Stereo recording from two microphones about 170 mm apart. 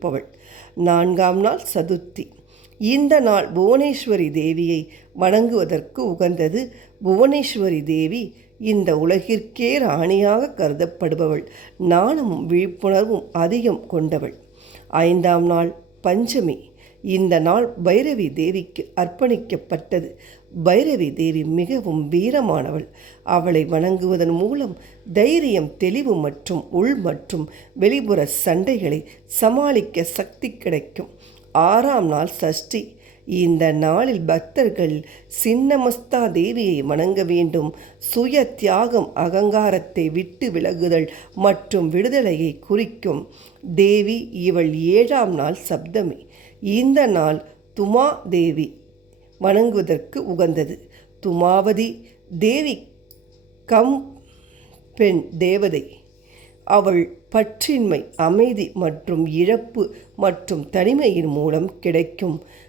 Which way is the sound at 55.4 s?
50° right (ahead or behind).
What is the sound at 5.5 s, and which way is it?
Speech, 55° right (ahead or behind).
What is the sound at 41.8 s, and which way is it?
A woman's voice, 55° right (ahead or behind).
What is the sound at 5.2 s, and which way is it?
Speech, 30° right (ahead or behind).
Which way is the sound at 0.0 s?
55° right (ahead or behind).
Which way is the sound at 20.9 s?
55° right (ahead or behind).